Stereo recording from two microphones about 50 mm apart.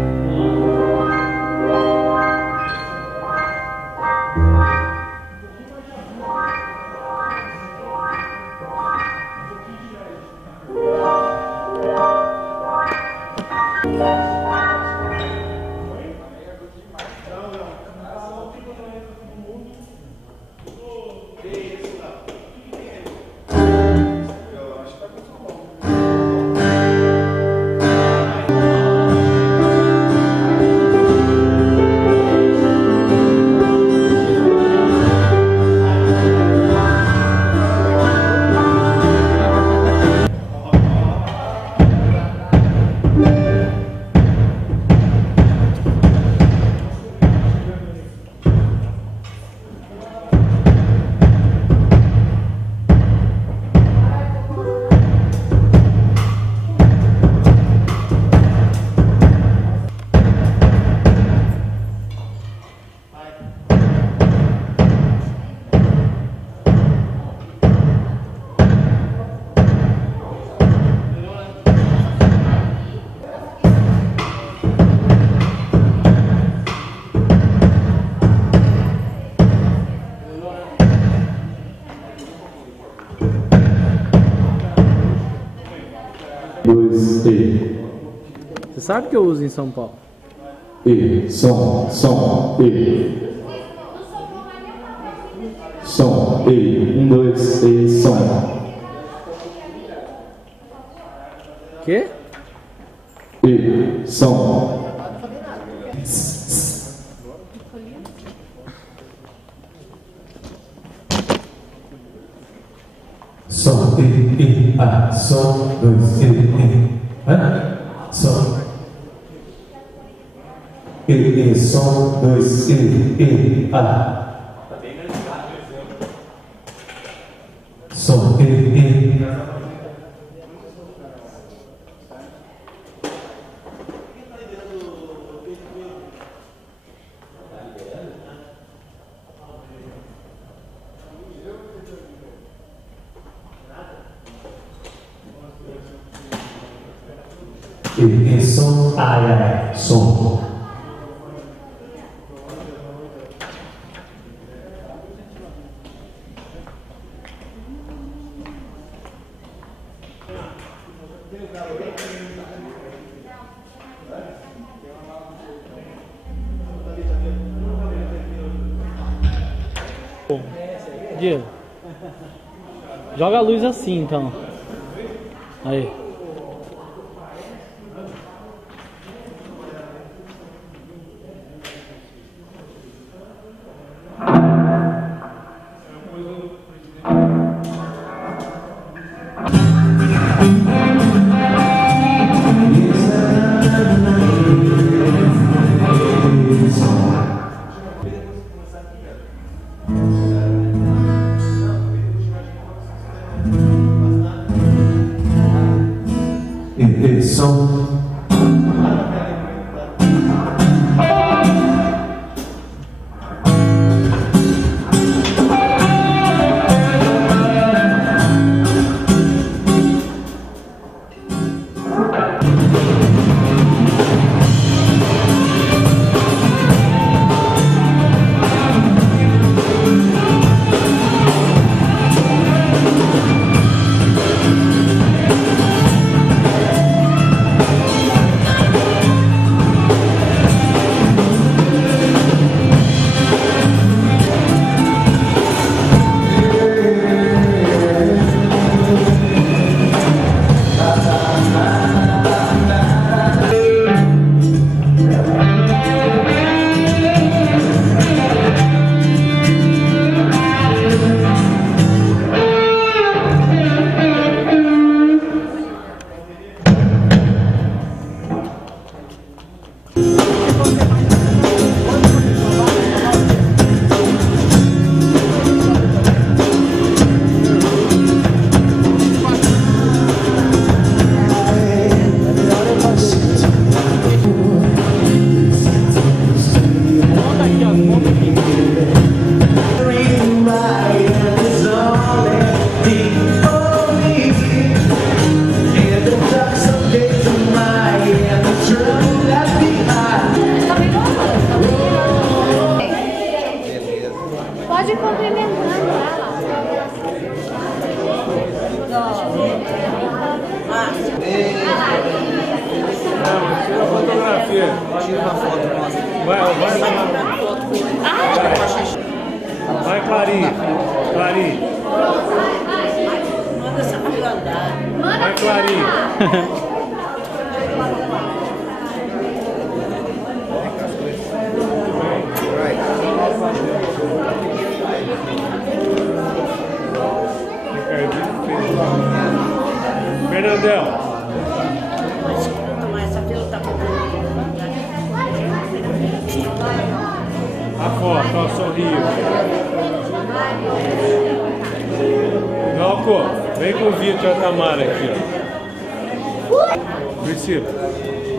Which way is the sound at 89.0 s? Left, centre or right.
Right.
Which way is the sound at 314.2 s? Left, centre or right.
Right.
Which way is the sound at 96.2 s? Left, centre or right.
Centre.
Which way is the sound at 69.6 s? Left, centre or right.
Centre.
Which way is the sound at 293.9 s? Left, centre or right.
Right.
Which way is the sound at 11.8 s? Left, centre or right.
Centre.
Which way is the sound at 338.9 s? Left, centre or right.
Right.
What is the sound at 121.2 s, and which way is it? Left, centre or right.
A man's voice, right.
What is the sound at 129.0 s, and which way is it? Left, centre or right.
Mantra, centre.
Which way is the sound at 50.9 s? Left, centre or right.
Centre.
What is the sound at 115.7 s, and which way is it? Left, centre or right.
Music, right.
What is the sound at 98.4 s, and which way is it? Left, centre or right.
Thump, centre.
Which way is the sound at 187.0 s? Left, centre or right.
Centre.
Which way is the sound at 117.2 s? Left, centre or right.
Centre.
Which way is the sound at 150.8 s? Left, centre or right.
Centre.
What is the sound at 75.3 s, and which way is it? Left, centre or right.
Music, centre.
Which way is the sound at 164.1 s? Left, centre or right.
Centre.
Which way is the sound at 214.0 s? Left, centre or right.
Centre.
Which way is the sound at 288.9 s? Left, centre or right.
Right.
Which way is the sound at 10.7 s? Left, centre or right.
Centre.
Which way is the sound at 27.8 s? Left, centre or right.
Right.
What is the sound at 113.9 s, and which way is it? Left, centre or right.
Music, right.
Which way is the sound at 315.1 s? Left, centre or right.
Centre.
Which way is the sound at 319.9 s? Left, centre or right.
Right.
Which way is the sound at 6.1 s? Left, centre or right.
Centre.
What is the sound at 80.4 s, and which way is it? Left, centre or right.
Music, centre.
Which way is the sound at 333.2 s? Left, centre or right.
Right.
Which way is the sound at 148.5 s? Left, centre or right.
Centre.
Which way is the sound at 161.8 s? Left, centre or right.
Centre.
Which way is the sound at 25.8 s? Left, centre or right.
Right.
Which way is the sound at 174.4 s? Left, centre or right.
Centre.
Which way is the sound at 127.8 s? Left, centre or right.
Right.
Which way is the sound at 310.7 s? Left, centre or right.
Centre.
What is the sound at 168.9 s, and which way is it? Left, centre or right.
Music, right.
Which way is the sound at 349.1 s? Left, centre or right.
Centre.